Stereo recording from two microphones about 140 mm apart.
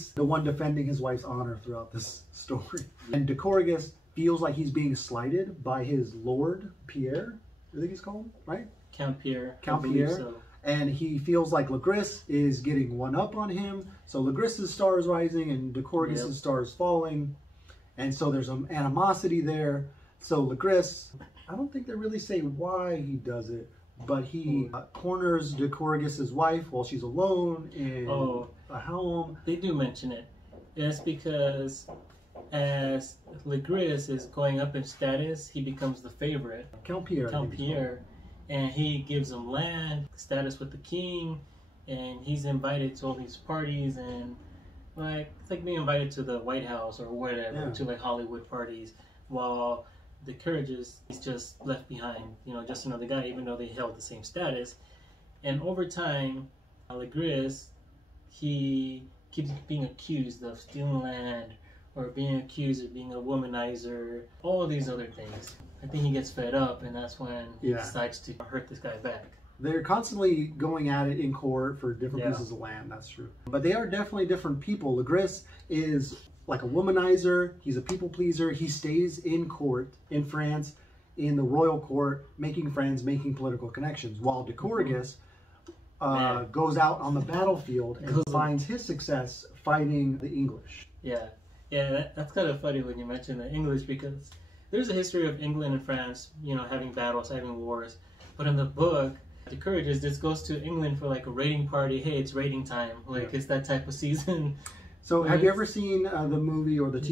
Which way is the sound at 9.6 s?
15° left (ahead or behind).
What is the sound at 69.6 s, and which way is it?
Speech, 15° left (ahead or behind).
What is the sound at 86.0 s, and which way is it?
Speech, 15° left (ahead or behind).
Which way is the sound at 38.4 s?
25° right (ahead or behind).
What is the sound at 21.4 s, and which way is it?
Speech, 10° left (ahead or behind).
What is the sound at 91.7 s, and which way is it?
Speech, 30° right (ahead or behind).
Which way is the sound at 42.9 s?
25° right (ahead or behind).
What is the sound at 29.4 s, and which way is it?
Speech, 30° right (ahead or behind).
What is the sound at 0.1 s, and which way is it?
Speech, 10° left (ahead or behind).